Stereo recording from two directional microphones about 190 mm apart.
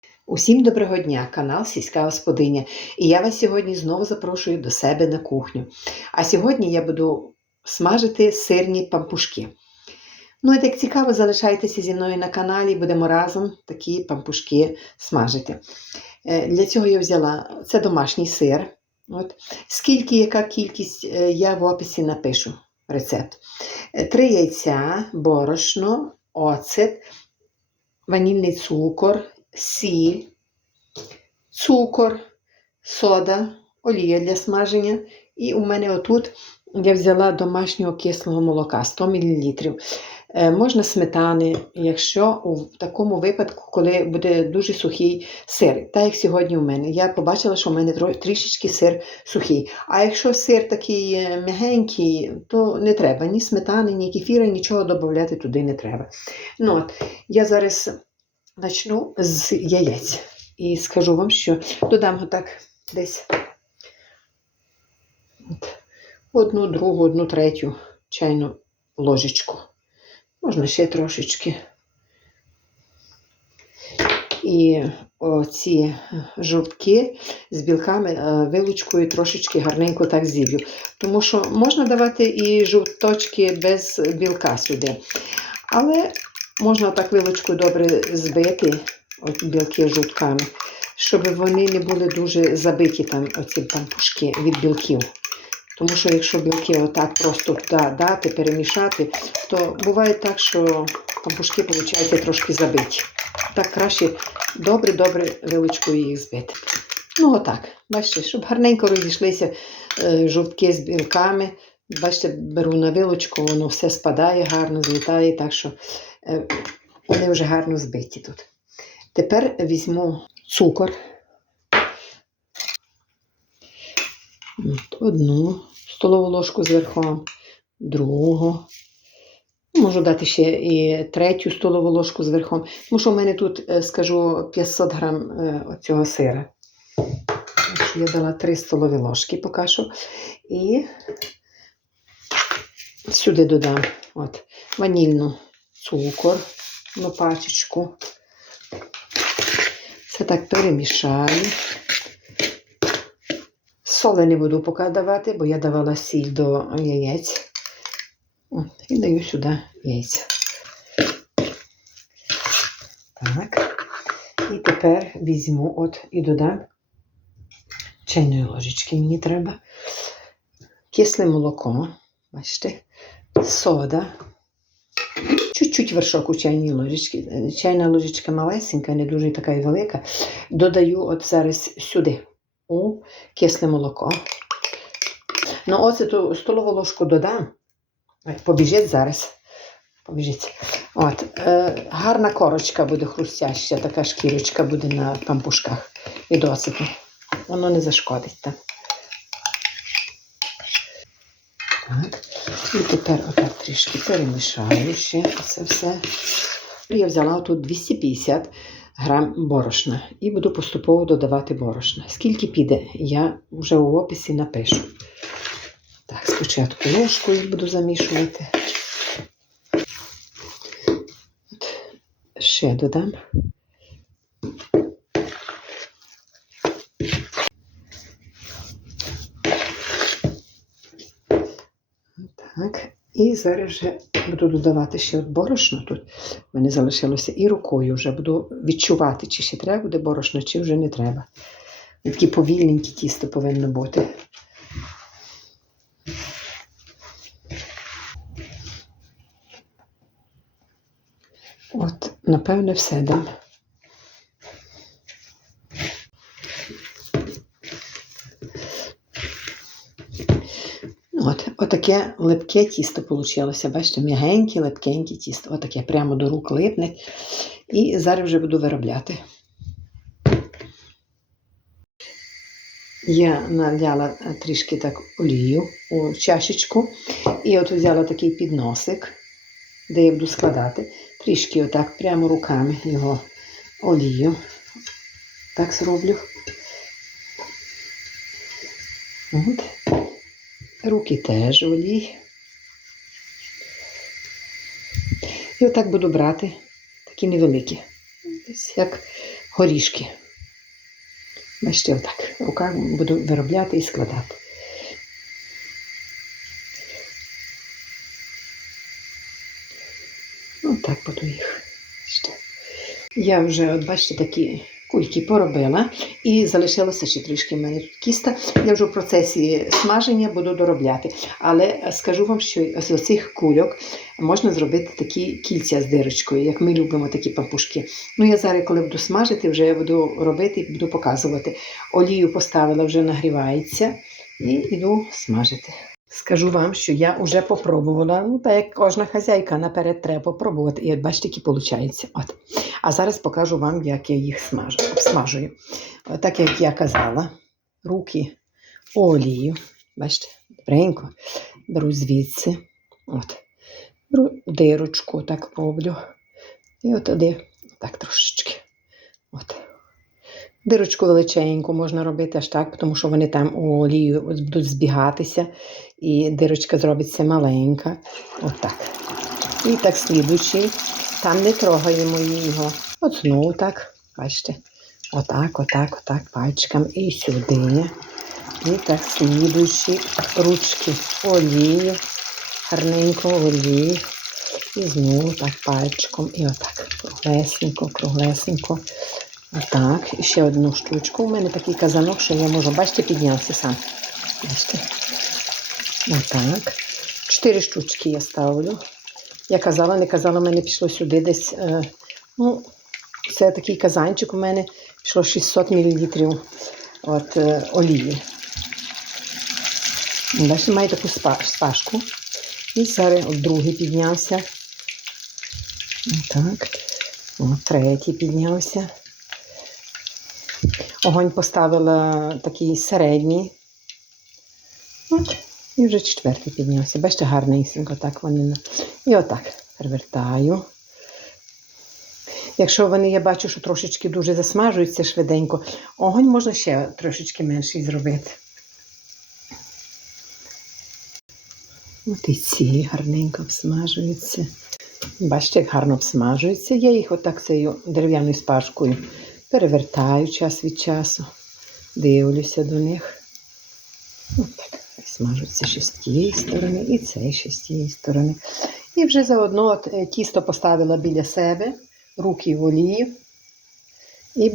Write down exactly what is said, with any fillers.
Усім доброго дня, канал Сільська Господиня. І я вас сьогодні знову запрошую до себе на кухню. А сьогодні я буду смажити сирні пампушки. Ну і так цікаво, залишайтеся зі мною на каналі, будемо разом такі пампушки смажити. Для цього я взяла, це домашній сир. От. Скільки, яка кількість, я в описі напишу рецепт. Три яйця, борошно, оцет, ванільний цукор, сіль, цукор, сода, олія для смаження. І у мене отут я взяла домашнього кислого молока, сто мілілітрів. Е, можна сметани, якщо у такому випадку, коли буде дуже сухий сир. Так як сьогодні у мене. Я побачила, що у мене трішечки сир сухий. А якщо сир такий м'ягенький, то не треба ні сметани, ні кефіра, нічого додавати туди не треба. Ну, от, я зараз почну з яєць. І скажу вам, що додам отак десь одну, другу, одну, третю чайну ложечку. Можна ще трошечки. І оці жовтки з білками вилучкою трошечки гарненько так зіллю. Тому що можна давати і жовточки без білка сюди. Але можна так вилочкою добре збити, от білки жовтками, щоб вони не були дуже забиті там оці пампушки від білків. Тому що якщо білки отак просто туди дати, перемішати, то буває так, що пампушки виходять трошки забиті. Так краще добре-добре вилочкою їх збити. Ну отак, бачите, щоб гарненько розійшлися жовтки з білками. Бачите, беру на вилочку, воно все спадає, гарно злітає, так що вони вже гарно збиті тут. Тепер візьму цукор. Одну столову ложку зверху, другу. Можу дати ще і третю столову ложку зверху. Тому що в мене тут, скажу, п'ятсот грам цього сира. Я дала три столові ложки поки що. І сюди додам от, ванільну цукор, ну, пачечку. Це так перемішаю. Соли не буду поки давати, бо я давала сіль до яєць. От, і даю сюди яйця. Так. І тепер візьму от і додам чайної ложечки мені треба. Кисле молоко, бачите, сода. Чуть-чуть вершок у чайній ложечці. Чайна ложечка малесенька, не дуже така і велика. Додаю от зараз сюди. У кисле молоко. Ну, оце ту столову ложку додам. Побіжить зараз. Побіжить. От. Е, гарна корочка буде хрустяща, така шкірочка буде на пампушках від оцету. Воно не зашкодить. Так. Так. І тепер отак трішки перемішаю ще це все. Я взяла тут двісті п'ятдесят грам борошна і буду поступово додавати борошна. Скільки піде, я вже у описі напишу. Так, спочатку ложкою буду замішувати. От, ще додам. Так, і зараз вже буду додавати ще от борошно тут. У мене залишилося і рукою вже буду відчувати, чи ще треба буде борошно, чи вже не треба. Такі повільненькі тісто повинно бути. От, напевне, все дам. От, отаке липке тісто вийшло. Бачите, м'ягеньке, липкеньке тісто. Отаке прямо до рук липне. І зараз вже буду виробляти. Я наляла трішки так олію у чашечку. І от взяла такий підносик, де я буду складати. Трішки отак прямо руками його олію. Так зроблю. От. Руки теж олій. І отак буду брати такі невеликі. Десь як горішки. Бачите, отак. Руками буду виробляти і складати. Отак буду їх. Я вже, от бачите, такі кульки поробила. І залишилося ще трішки в мене кіста. Я вже в процесі смаження буду доробляти. Але скажу вам, що з оцих кульок можна зробити такі кільця з дирочкою, як ми любимо такі пампушки. Ну, я зараз, коли буду смажити, вже буду робити і буду показувати. Олію поставила, вже нагрівається. І йду смажити. Скажу вам, що я вже попробувала, ну, так як кожна хазяйка, наперед треба попробувати. І от бачите, які виходить. От. А зараз покажу вам, як я їх смажу, обсмажую. От, так, як я казала, руки у олію. Бачите, добренько. Беру звідси. От. Беру дирочку, так роблю. І от туди, так трошечки. От. Дирочку величеньку можна робити аж так, тому що вони там у олію будуть збігатися, і дирочка зробиться маленька. От так. І так слідуючи, там не трогаємо його. От знову так, бачите, отак, отак, отак, пальчиком і сюди. І так слідуючи, ручки олії, гарненько олії. І знову так пальчиком, і отак, круглесенько, круглесенько. Отак, і ще одну штучку. У мене такий казанок, що я можу, бачите, піднявся сам. Бачите? Отак. Чотири штучки я ставлю. Я казала, не казала, в мене пішло сюди десь, е, ну, це такий казанчик у мене, пішло шістсот мілілітрів от, е, олії. Бачите, має таку спашку. І зараз от другий піднявся. Отак. От третій піднявся. Огонь поставила такий середній. От. І вже четвертий піднявся. Бачите, гарненько так вони. І отак перевертаю. Якщо вони, я бачу, що трошечки дуже засмажуються швиденько, огонь можна ще трошечки менший зробити. От і ці гарненько обсмажуються. Бачите, як гарно обсмажуються. Я їх отак цією дерев'яною спашкою перевертаю час від часу. Дивлюся до них. От так. Смажуться ще з тієї сторони і цей ще з тієї сторони. І вже заодно от, тісто поставила біля себе, руки в олію.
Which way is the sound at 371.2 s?
25° right (ahead or behind).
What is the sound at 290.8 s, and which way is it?
Speech, 40° left (ahead or behind).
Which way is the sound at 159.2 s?
25° left (ahead or behind).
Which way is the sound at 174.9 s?
55° left (ahead or behind).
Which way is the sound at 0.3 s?
20° left (ahead or behind).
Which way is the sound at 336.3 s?
45° right (ahead or behind).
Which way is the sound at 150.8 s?
25° left (ahead or behind).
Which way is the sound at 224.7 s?
Centre (ahead or behind).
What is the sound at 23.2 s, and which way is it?
Speech, 35° left (ahead or behind).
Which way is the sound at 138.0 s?
40° left (ahead or behind).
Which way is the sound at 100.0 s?
35° left (ahead or behind).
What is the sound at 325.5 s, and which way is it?
A man's voice, 30° left (ahead or behind).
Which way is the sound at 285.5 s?
35° left (ahead or behind).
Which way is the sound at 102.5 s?
55° left (ahead or behind).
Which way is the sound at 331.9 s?
35° left (ahead or behind).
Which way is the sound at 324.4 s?
25° left (ahead or behind).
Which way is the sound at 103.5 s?
35° left (ahead or behind).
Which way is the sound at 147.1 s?
45° left (ahead or behind).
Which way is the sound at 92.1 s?
35° left (ahead or behind).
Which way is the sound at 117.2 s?
40° left (ahead or behind).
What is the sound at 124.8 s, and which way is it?
Speech, 25° left (ahead or behind).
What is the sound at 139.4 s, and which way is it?
Speech, 35° left (ahead or behind).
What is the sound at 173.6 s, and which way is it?
Speech, 15° left (ahead or behind).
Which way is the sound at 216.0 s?
35° left (ahead or behind).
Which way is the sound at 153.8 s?
30° left (ahead or behind).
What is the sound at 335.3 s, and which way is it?
A man's voice, 20° left (ahead or behind).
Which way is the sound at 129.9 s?
30° left (ahead or behind).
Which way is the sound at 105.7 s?
30° left (ahead or behind).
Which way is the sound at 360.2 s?
25° right (ahead or behind).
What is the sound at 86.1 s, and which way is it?
Bathtub, 10° left (ahead or behind).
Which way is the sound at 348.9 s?
35° right (ahead or behind).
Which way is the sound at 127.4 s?
30° left (ahead or behind).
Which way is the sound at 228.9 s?
Centre (ahead or behind).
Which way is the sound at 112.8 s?
30° left (ahead or behind).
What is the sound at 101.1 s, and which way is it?
Speech, 10° left (ahead or behind).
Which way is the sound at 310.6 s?
25° left (ahead or behind).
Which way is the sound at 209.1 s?
30° left (ahead or behind).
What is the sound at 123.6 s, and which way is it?
Cutlery, 35° left (ahead or behind).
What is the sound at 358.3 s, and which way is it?
Rodents, 25° right (ahead or behind).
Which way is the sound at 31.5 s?
35° left (ahead or behind).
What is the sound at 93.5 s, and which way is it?
Speech, 15° left (ahead or behind).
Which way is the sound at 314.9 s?
30° left (ahead or behind).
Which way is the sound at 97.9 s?
5° left (ahead or behind).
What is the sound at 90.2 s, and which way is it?
Speech, 5° left (ahead or behind).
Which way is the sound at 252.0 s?
25° left (ahead or behind).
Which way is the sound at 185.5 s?
30° left (ahead or behind).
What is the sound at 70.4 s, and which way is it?
Speech, 40° left (ahead or behind).